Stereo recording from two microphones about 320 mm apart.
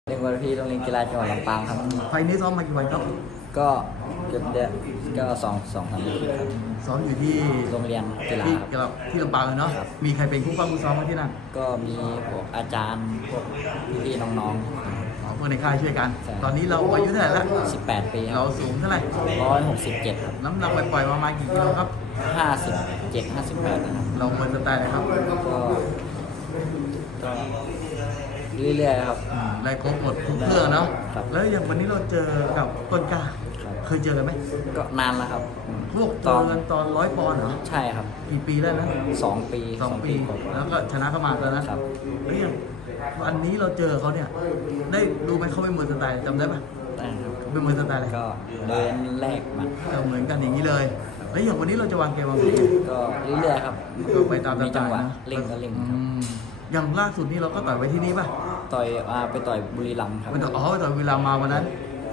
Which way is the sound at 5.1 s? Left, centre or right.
Centre.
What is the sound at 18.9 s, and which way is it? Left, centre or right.
A man's voice, centre.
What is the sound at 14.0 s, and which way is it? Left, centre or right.
A man's voice, centre.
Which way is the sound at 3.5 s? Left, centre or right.
Centre.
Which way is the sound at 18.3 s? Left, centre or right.
Centre.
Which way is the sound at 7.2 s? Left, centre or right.
Centre.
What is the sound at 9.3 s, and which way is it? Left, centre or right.
A man's voice, centre.